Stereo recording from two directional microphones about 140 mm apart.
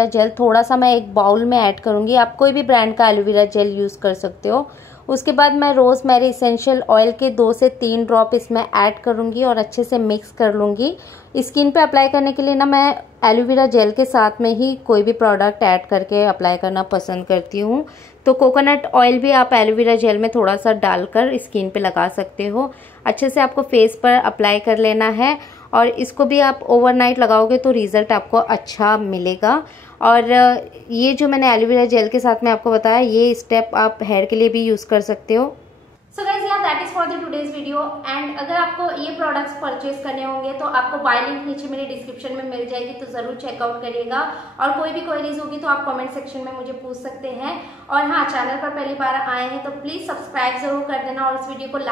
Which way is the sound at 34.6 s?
25° left (ahead or behind).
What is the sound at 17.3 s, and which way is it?
A woman's voice, 25° left (ahead or behind).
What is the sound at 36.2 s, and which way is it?
A woman's voice, 10° right (ahead or behind).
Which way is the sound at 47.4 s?
10° right (ahead or behind).